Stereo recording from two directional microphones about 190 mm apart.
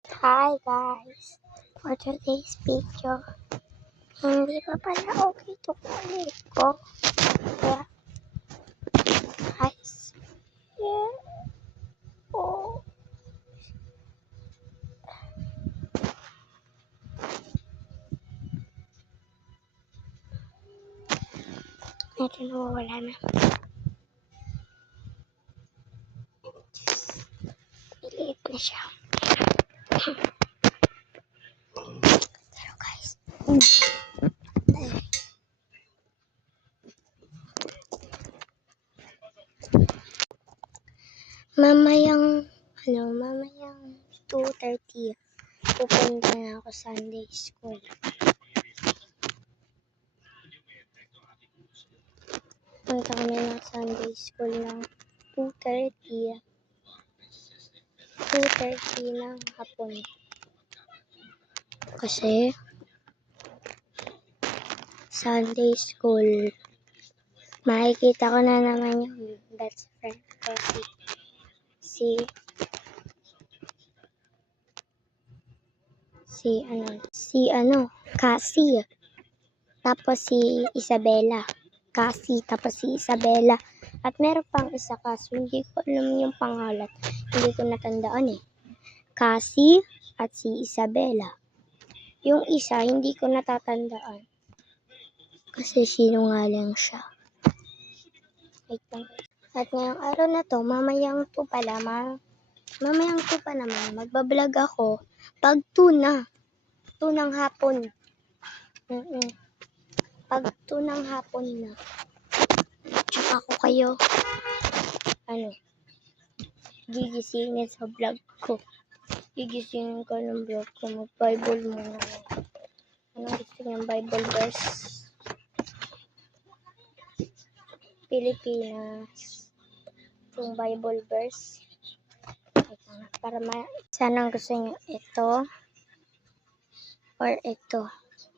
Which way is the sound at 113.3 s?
50° left (ahead or behind).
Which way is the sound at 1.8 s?
20° left (ahead or behind).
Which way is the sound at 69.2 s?
10° left (ahead or behind).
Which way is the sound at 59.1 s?
5° right (ahead or behind).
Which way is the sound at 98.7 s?
Centre (ahead or behind).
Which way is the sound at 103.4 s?
5° left (ahead or behind).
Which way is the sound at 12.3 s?
10° left (ahead or behind).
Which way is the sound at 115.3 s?
5° left (ahead or behind).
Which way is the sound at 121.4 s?
10° right (ahead or behind).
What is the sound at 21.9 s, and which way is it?
Speech, 20° left (ahead or behind).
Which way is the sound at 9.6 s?
20° left (ahead or behind).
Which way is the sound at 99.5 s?
15° left (ahead or behind).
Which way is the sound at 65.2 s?
5° left (ahead or behind).